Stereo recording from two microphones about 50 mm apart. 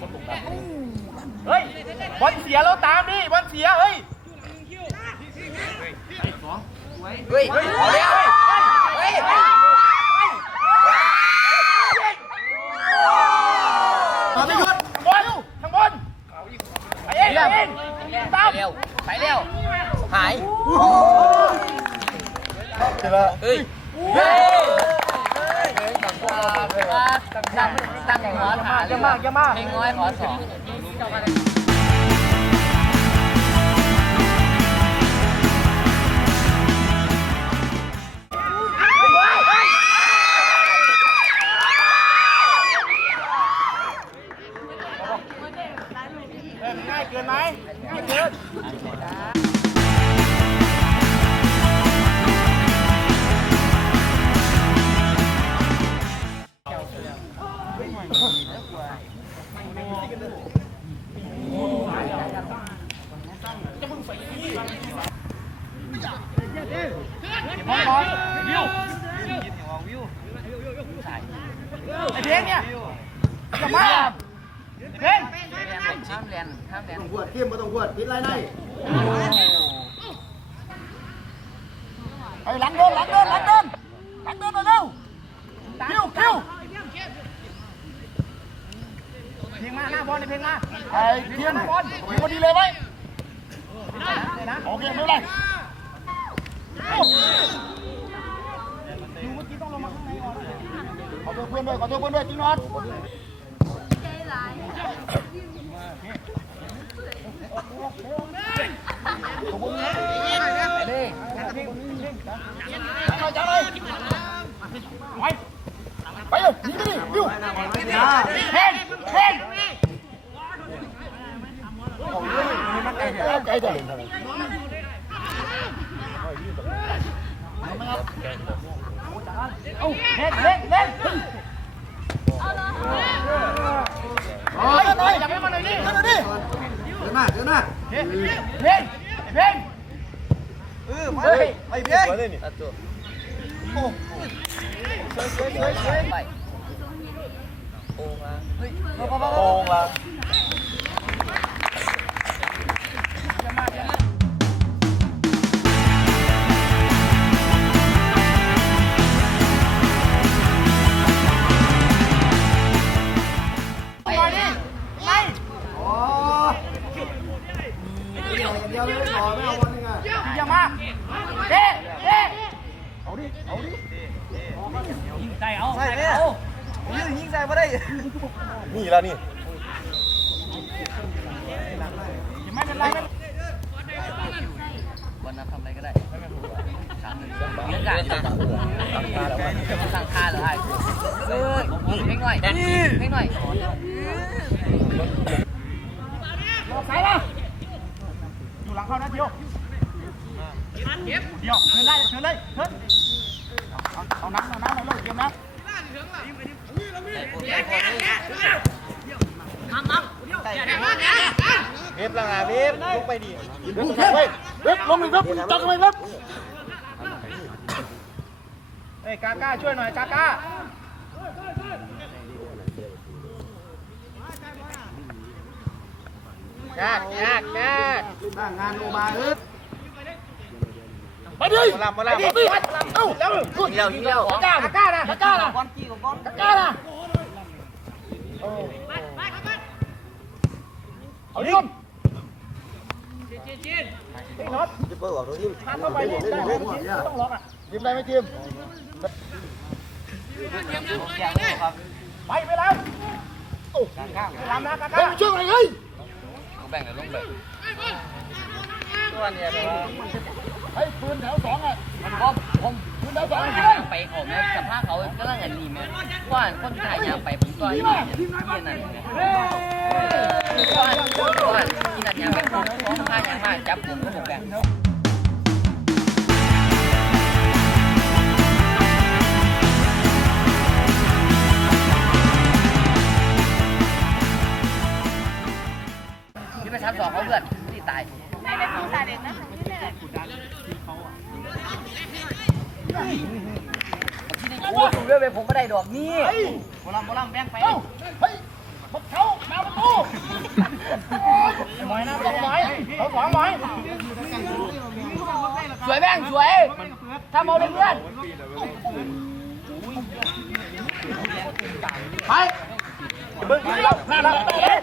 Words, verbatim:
เฮ้ยบอลเสียแล้วตามดิบอลเสียเฮ้ยเฮ้ยเฮ้ยเฮ้ยเฮ้ยมาไม่หยุดบอลทางบนไปเองไปเองตามเร็วไปเร็วหายเฮ้ยเฮ้ยตั้งตั้งตั้งอย่างน้อยหาเยอะมากเยอะมากเพลงน้อยขอสองง่ายเกินไหมง่ายเกินบอลบอลวิววิวไอเพลงเนี่ยจะมาเพลงห้ามแลนห้ามแลนต้องขวดเข้มมาต้องขวดปิดไรในไอ้หลังโดนหลังโดนหลังโดนหลังโดนเร็วคิวคิวเพลงมาหน้าบอลในเพลงมาไอ้เทียนบอลพอดีเลยไหมโอเคไม่เป็นไรดูเมื่อกี้ต้องลงมาข้างในก่อนขอโทษเพื่อนด้วยขอโทษเพื่อนด้วยจริงนอตใจร้ายขอบคุณนะไปดิจังเลยจังเลยไปไปเลยยิงไปดิยิงเพ่งเพ่งโอ้ยมันไกลเถอะไกลเถอะเอาเล่นเล่นเล่นโอ้ยหน่อยอยากให้มันหน่อยดิเดินดิเดินหน้าเดินหน้าเพ่งเพ่งเพ่งเออมาไปเพ่งโอ้เฮ้ยเฮ้ยเฮ้ยเฮ้ยโอ่งละเฮ้ยโอ่งละเดียวเลยขอไม่เอาบอลยังไงเยี่ยมมากเด้เด้ เอาดิเอาดิยิงใส่เอาใส่เอายิงยิงใส่มาได้นี่แล้วนี่ไม่เป็นไรวันนั้นทำอะไรก็ได้สามหนึ่งเรื่องการสั่งสั่งคาเหรอไอ้เออเพ่งหน่อยเพ่งหน่อยใส่ละอยู่หลังเข้านะเดียวเดี๋ยวเชิญเลยเชิญเลยเชิญเอาน้ำเอาน้ำเอาเลยเตรียมน้ำน้ำน้ำเว็บละงาเว็บลุกไปดิเว็บเว็บลงหนึ่งเว็บจับกันไปเว็บเฮ้ยกาก้าช่วยหน่อยกาก้าแยกแยกแยกงานโอมาฮึดไปดิมาลำมาลำมาดิเอ้าแล้วยิงแล้วยิงแล้วกาก้านะกาก้านะก้อนกี้ของก้อนกาก้านะโอ้เอาดิจีนจีนไอ้น็อตจะเปิดออกตัวยิ่งพาเข้าไปได้ไหมต้องล็อกอ่ะทีมได้ไหมทีมไปไปแล้วโอ้กาก้าลำนะกาก้าช่วยอะไรเฮ้ยแบ่งกันลงเลยตัวเนี่ยไอ้ปืนแถวสองอ่ะมันบอมผมปืนแถวสองไปเขาแม่กับผ้าเขาก็ต้องเงินนี่แม่ว่าคนถ่ายยาไปผมตัวนี้นี่นั่นว่าว่าที่นั่นยาไปผมของผ้ายาผ้าจับผมก็ผมแบ่งที่ไปทับสองเขาเพื่อนที่ตายไม่ได้ตีตายเด็กนะโอ้สูงเรื่องไปผมไม่ได้ดอกนี่โมลัมโมลัมแบงไปเฮ้ยบักเขาแมวประตูหมอยนะสองหมอยเขาสองหมอยสวยแบงสวยทำเอาเพื่อนไปเบิ้งแล้วนั่นแล้ว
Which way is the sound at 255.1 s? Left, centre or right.
Right.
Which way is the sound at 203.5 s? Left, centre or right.
Centre.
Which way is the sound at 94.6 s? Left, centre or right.
Right.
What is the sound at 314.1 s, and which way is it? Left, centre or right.
Speech, right.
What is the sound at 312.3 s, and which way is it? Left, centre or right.
A man's voice, centre.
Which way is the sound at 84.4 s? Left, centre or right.
Right.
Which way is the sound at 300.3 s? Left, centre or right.
Centre.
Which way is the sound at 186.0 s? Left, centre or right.
Centre.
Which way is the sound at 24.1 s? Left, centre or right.
Centre.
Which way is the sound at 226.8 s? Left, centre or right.
Centre.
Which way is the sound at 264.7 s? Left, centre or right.
Right.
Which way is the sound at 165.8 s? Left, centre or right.
Left.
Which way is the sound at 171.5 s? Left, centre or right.
Right.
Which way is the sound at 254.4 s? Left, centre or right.
Centre.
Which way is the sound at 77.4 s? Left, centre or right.
Left.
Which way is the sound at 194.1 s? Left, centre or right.
Centre.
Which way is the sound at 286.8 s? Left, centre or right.
Centre.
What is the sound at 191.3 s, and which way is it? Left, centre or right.
Speech, centre.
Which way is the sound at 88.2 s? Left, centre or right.
Centre.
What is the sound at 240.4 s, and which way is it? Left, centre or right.
Basketball bounce, centre.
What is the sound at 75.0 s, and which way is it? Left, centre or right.
Speech, right.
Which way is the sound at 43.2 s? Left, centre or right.
Centre.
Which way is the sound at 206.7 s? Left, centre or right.
Centre.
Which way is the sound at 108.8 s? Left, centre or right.
Centre.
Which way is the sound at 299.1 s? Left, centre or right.
Right.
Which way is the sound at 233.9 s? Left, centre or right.
Right.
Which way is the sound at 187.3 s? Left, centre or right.
Centre.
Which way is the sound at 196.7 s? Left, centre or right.
Right.